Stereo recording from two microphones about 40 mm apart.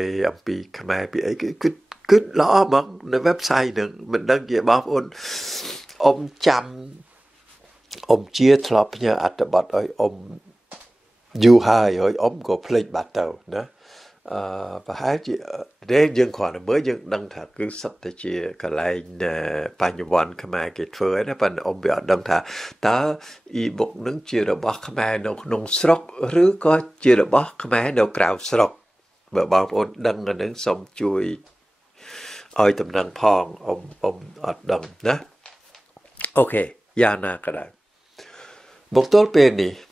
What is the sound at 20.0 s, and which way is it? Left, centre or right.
Speech, centre.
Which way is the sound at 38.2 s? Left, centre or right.
Centre.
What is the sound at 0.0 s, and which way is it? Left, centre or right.
Speech, centre.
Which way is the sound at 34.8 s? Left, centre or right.
Centre.